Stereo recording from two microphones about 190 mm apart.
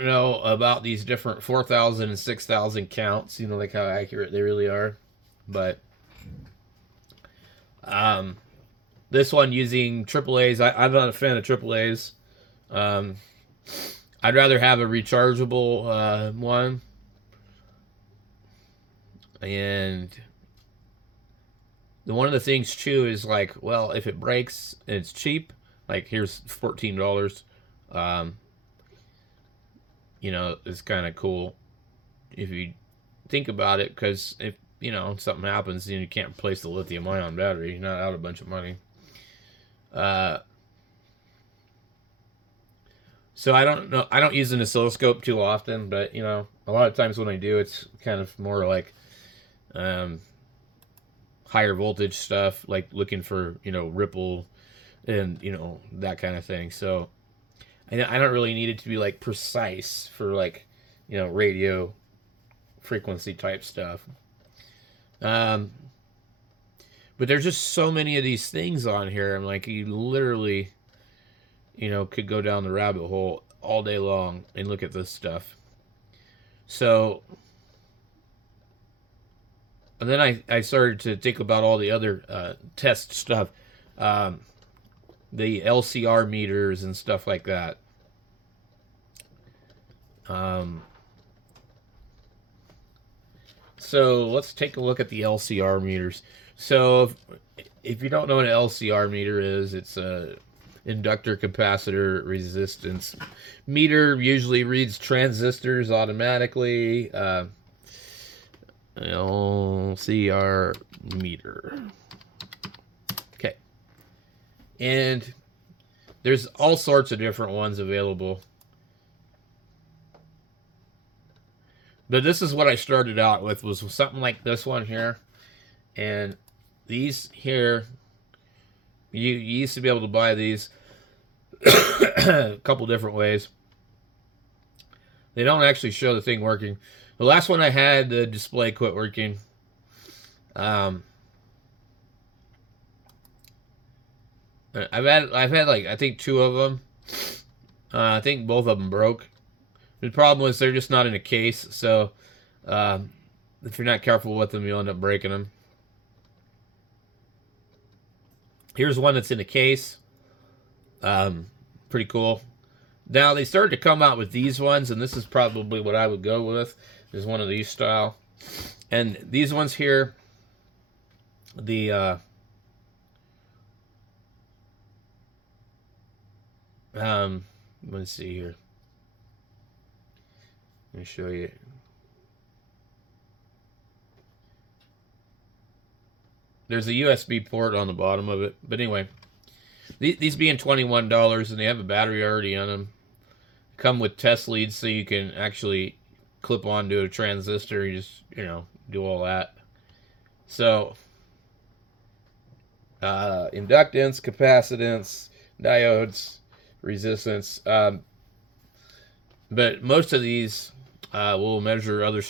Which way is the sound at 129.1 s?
60° right (ahead or behind).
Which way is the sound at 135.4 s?
60° right (ahead or behind).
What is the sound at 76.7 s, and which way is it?
Speech, 60° right (ahead or behind).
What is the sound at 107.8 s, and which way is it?
Mechanisms, 70° right (ahead or behind).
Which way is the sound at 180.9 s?
65° right (ahead or behind).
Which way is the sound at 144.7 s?
60° right (ahead or behind).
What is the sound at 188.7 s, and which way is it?
Speech, 55° right (ahead or behind).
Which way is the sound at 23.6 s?
55° right (ahead or behind).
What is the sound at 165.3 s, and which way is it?
Speech, 65° right (ahead or behind).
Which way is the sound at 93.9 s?
65° right (ahead or behind).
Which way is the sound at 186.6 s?
65° right (ahead or behind).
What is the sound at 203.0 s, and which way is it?
Speech, 65° right (ahead or behind).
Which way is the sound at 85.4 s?
60° right (ahead or behind).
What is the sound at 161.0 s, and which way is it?
A man's voice, 55° right (ahead or behind).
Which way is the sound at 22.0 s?
60° right (ahead or behind).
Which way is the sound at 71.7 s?
60° right (ahead or behind).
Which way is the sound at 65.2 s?
60° right (ahead or behind).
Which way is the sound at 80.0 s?
60° right (ahead or behind).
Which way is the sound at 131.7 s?
60° right (ahead or behind).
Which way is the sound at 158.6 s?
60° right (ahead or behind).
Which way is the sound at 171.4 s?
60° right (ahead or behind).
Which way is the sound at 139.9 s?
60° right (ahead or behind).